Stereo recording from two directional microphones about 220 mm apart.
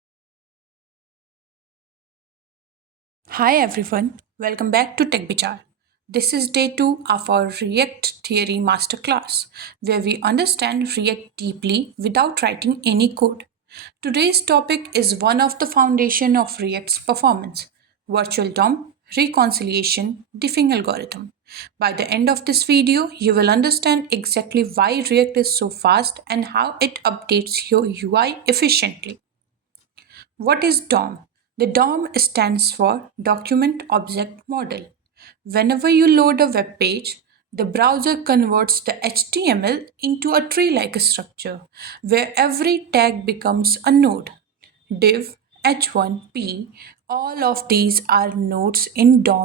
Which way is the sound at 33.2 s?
45° right (ahead or behind).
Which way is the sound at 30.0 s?
45° right (ahead or behind).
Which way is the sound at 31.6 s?
40° right (ahead or behind).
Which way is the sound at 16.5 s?
45° right (ahead or behind).